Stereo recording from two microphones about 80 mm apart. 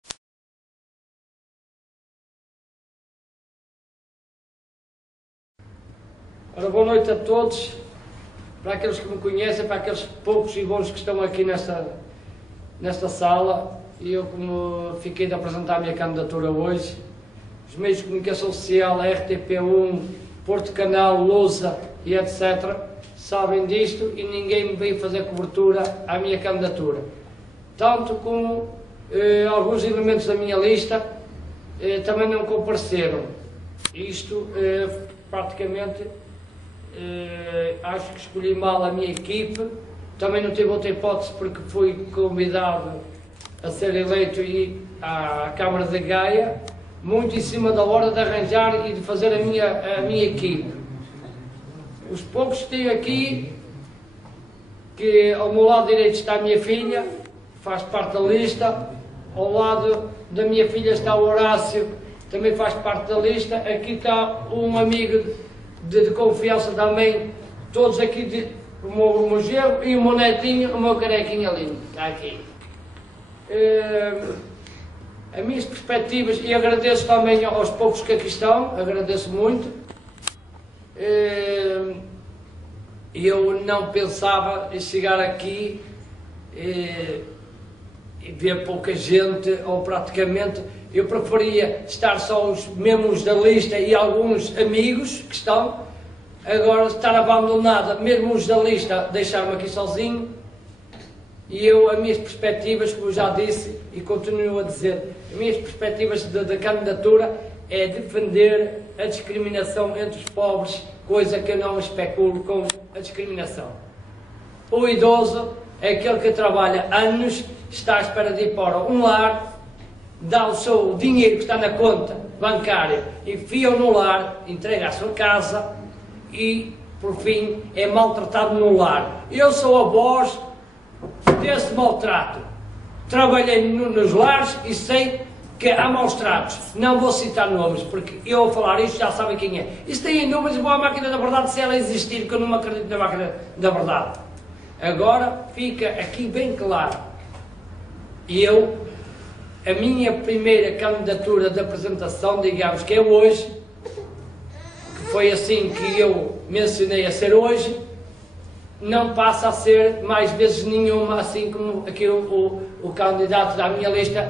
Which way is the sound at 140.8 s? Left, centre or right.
Centre.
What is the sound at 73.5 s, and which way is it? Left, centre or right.
Speech, centre.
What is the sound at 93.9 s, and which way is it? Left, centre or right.
A man's voice, centre.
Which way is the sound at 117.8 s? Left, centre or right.
Centre.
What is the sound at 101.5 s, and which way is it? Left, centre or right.
A man's voice, centre.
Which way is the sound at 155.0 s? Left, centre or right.
Centre.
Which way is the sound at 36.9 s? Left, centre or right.
Centre.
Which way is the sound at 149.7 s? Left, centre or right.
Centre.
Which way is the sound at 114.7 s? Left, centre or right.
Centre.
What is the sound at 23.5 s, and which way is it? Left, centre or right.
A man's voice, centre.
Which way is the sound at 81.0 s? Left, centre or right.
Centre.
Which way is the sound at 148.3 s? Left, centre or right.
Centre.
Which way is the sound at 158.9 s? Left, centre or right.
Centre.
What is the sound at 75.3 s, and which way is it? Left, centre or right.
A man's voice, centre.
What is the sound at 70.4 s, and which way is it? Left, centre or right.
A man's voice, centre.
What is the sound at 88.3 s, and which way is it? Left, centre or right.
A man's voice, centre.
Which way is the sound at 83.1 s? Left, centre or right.
Centre.